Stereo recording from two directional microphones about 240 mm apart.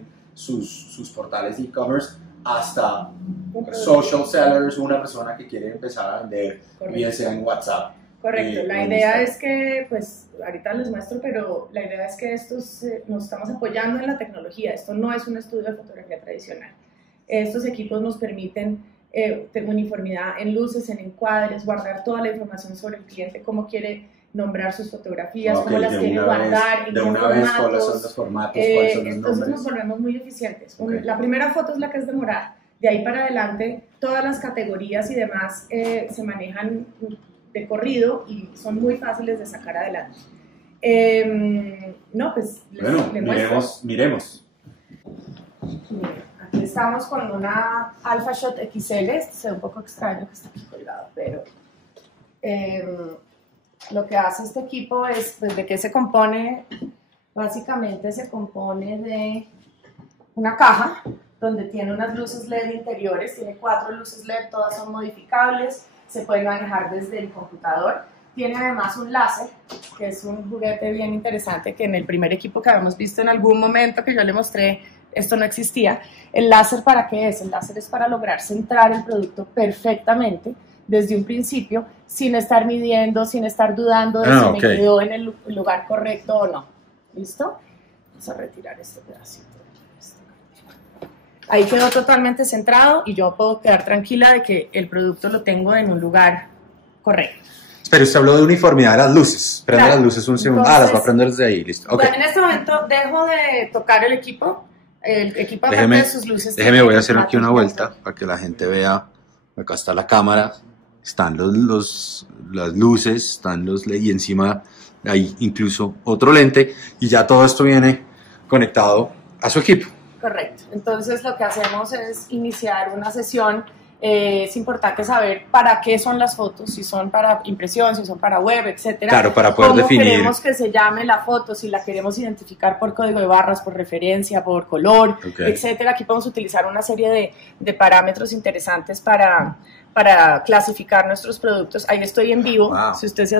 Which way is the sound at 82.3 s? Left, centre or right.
Centre.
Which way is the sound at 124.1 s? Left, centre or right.
Centre.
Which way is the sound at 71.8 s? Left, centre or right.
Left.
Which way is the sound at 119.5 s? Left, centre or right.
Centre.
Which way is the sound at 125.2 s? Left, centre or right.
Left.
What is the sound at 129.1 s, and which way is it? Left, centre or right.
Speech, centre.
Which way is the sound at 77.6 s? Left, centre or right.
Centre.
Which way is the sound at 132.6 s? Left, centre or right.
Left.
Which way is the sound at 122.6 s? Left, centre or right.
Centre.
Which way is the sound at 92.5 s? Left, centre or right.
Left.